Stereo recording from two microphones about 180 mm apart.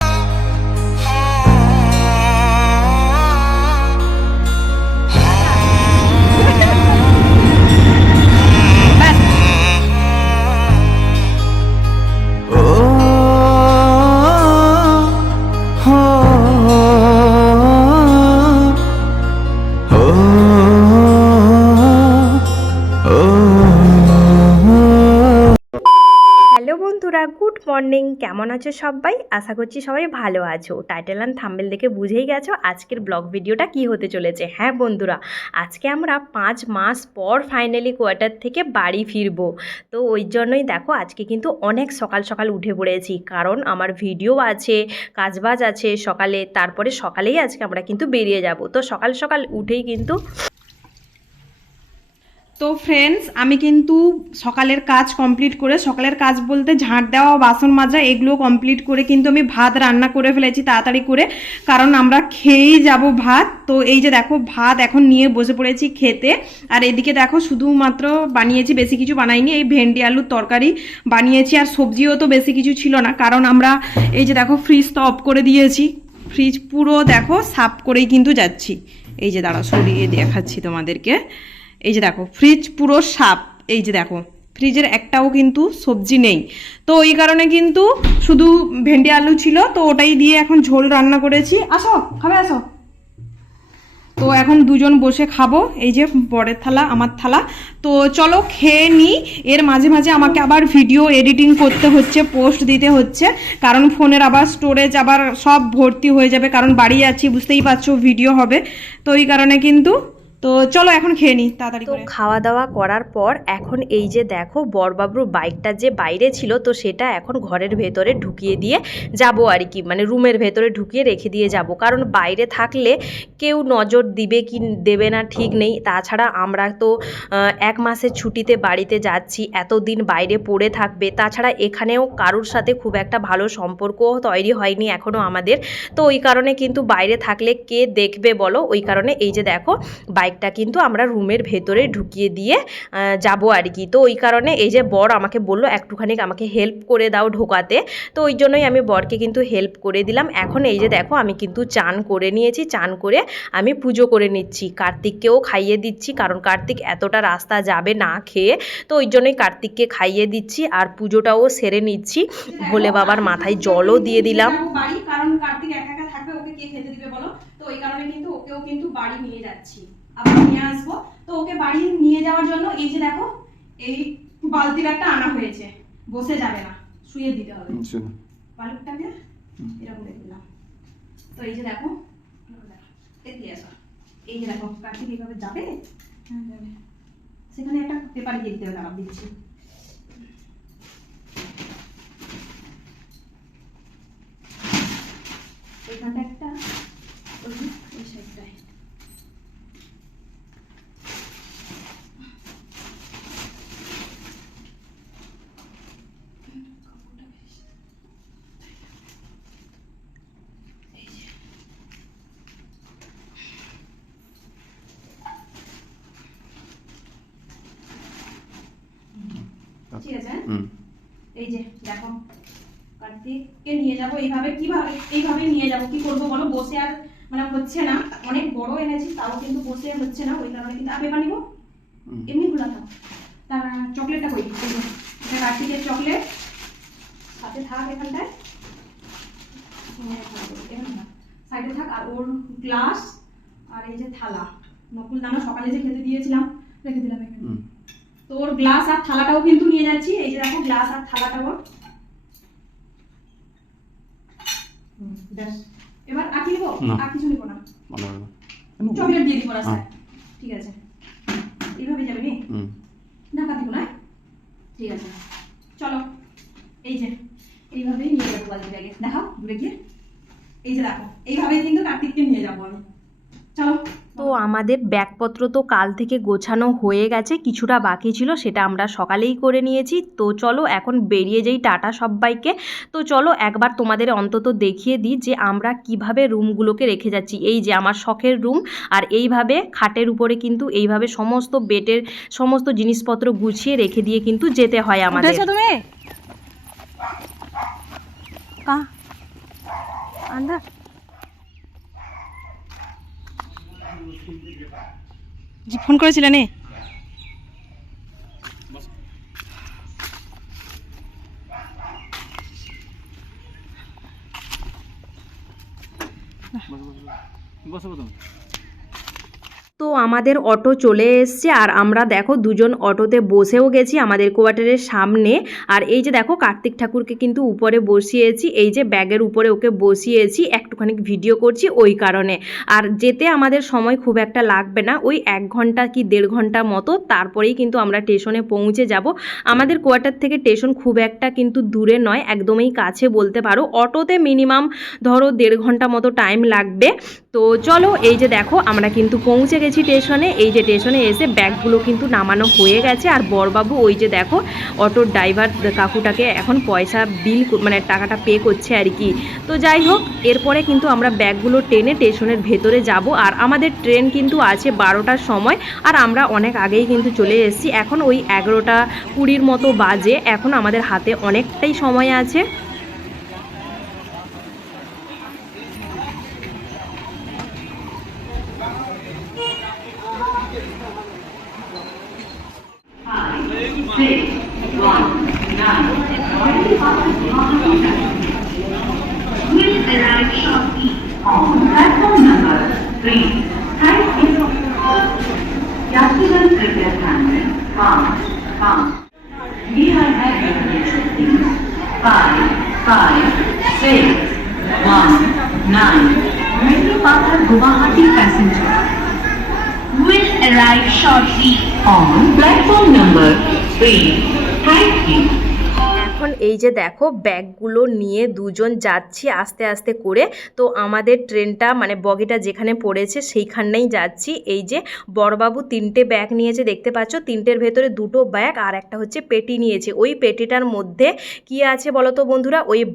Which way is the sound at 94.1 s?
20° left (ahead or behind).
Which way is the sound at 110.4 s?
20° left (ahead or behind).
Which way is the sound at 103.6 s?
10° left (ahead or behind).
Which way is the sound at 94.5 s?
5° left (ahead or behind).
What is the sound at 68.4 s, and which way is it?
A woman's voice, 10° left (ahead or behind).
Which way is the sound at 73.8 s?
15° left (ahead or behind).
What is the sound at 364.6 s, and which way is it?
A woman's voice, centre (ahead or behind).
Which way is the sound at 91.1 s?
15° left (ahead or behind).